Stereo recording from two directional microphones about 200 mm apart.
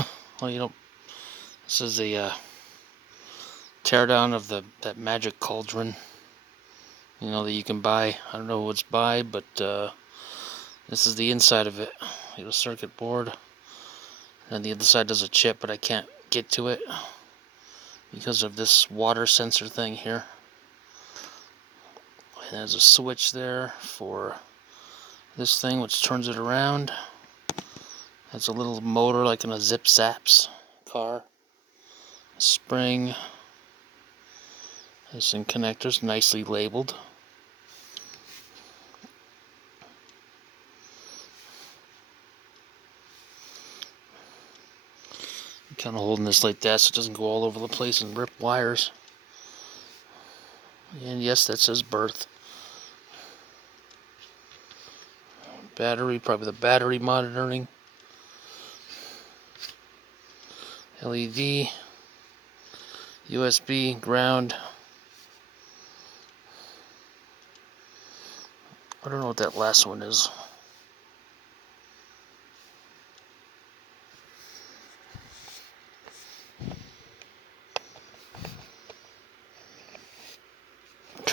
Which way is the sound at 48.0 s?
5° right (ahead or behind).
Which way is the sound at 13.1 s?
5° left (ahead or behind).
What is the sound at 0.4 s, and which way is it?
Owl, 10° left (ahead or behind).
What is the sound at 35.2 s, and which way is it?
Speech, 5° left (ahead or behind).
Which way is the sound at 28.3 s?
10° left (ahead or behind).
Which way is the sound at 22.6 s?
10° left (ahead or behind).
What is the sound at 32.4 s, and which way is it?
Speech, 10° left (ahead or behind).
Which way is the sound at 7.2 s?
10° left (ahead or behind).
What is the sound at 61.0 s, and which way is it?
Speech, 45° right (ahead or behind).